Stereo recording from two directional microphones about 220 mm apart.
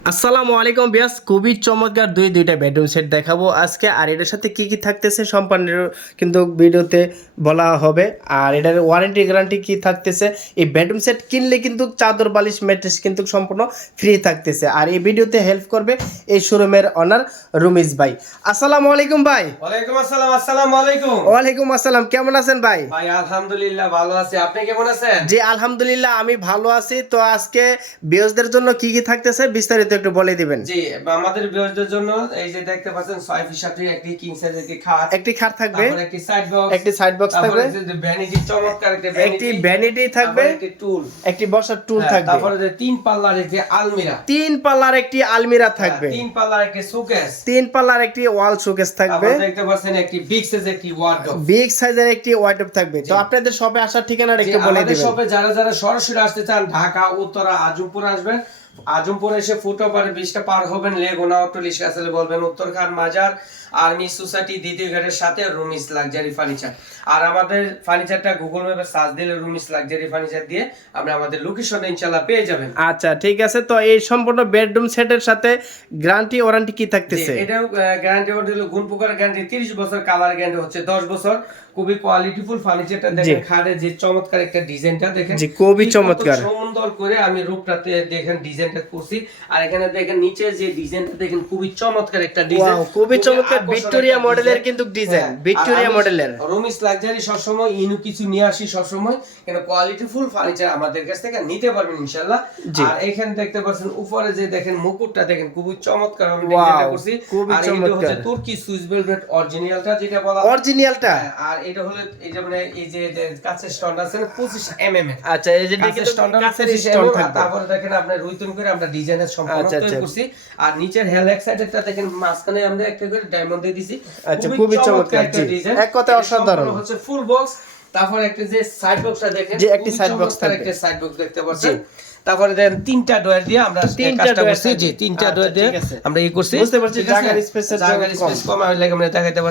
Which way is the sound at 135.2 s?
15° left (ahead or behind).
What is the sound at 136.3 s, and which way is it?
A man's voice, 5° right (ahead or behind).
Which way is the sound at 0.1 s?
20° right (ahead or behind).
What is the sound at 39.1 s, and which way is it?
Speech, 10° right (ahead or behind).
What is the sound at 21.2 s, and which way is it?
Speech, 5° right (ahead or behind).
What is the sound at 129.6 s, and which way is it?
Speech, 10° right (ahead or behind).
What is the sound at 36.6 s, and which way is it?
Speech, 5° right (ahead or behind).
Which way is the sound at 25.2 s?
20° right (ahead or behind).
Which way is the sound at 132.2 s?
Centre (ahead or behind).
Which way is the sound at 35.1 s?
10° right (ahead or behind).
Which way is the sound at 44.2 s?
Centre (ahead or behind).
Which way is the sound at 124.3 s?
10° right (ahead or behind).